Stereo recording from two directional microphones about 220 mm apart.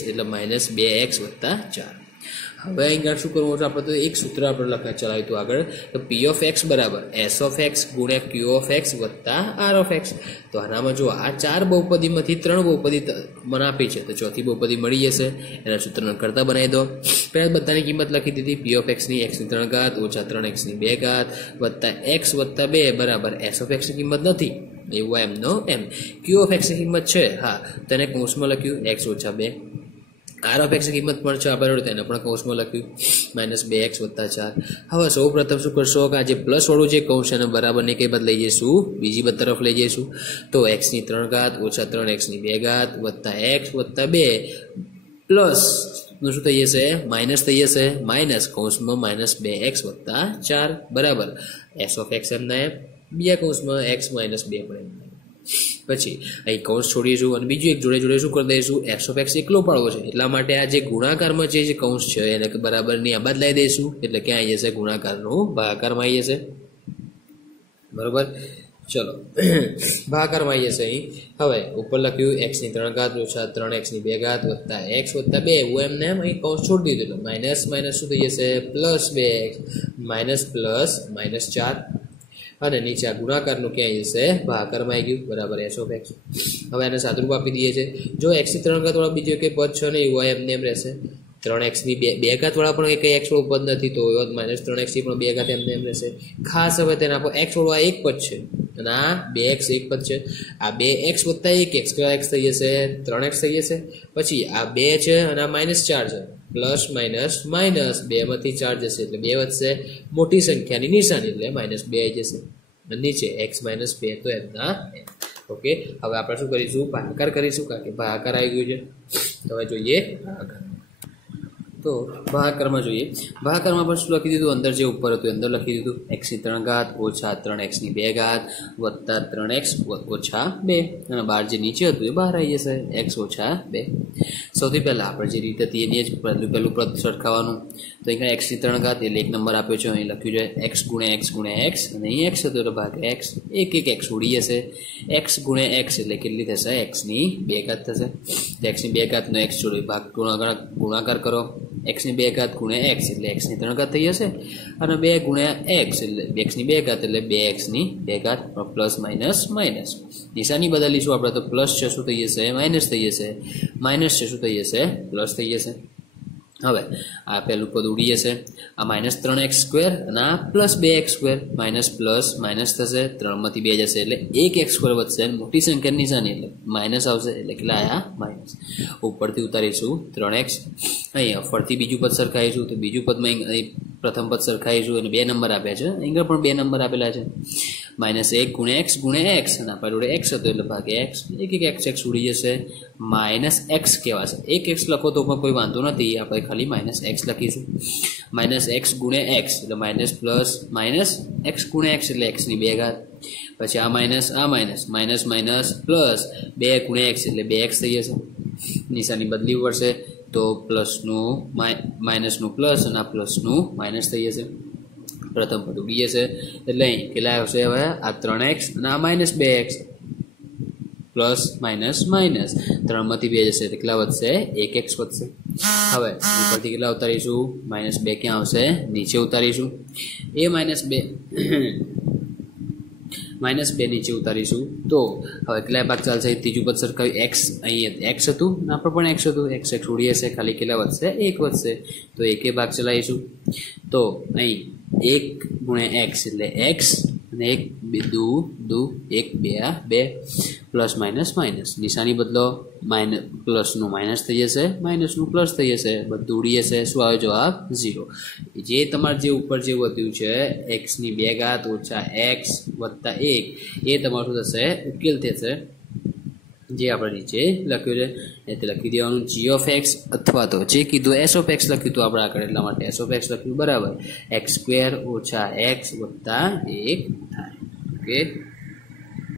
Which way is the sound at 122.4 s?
20° left (ahead or behind).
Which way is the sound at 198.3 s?
25° left (ahead or behind).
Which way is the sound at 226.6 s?
20° left (ahead or behind).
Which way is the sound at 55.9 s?
35° left (ahead or behind).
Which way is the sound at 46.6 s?
35° left (ahead or behind).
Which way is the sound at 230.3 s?
Centre (ahead or behind).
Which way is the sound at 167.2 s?
25° left (ahead or behind).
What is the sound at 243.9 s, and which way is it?
Speech, 15° left (ahead or behind).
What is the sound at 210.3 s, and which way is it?
Speech, 35° left (ahead or behind).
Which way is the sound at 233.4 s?
Centre (ahead or behind).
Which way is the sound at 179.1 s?
20° left (ahead or behind).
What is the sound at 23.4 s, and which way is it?
Speech, 35° left (ahead or behind).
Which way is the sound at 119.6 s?
5° left (ahead or behind).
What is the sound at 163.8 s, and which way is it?
Speech, 25° left (ahead or behind).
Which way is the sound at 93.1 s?
25° left (ahead or behind).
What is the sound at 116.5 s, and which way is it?
Speech, 15° left (ahead or behind).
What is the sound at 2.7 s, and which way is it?
Speech, 20° left (ahead or behind).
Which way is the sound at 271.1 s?
40° left (ahead or behind).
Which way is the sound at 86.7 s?
25° left (ahead or behind).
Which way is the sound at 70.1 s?
15° left (ahead or behind).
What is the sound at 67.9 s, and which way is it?
A man's voice, 10° left (ahead or behind).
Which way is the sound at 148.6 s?
20° left (ahead or behind).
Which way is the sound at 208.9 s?
15° left (ahead or behind).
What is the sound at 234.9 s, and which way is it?
Speech, 5° right (ahead or behind).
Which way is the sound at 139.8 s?
25° left (ahead or behind).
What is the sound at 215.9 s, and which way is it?
Speech, centre (ahead or behind).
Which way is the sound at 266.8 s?
5° left (ahead or behind).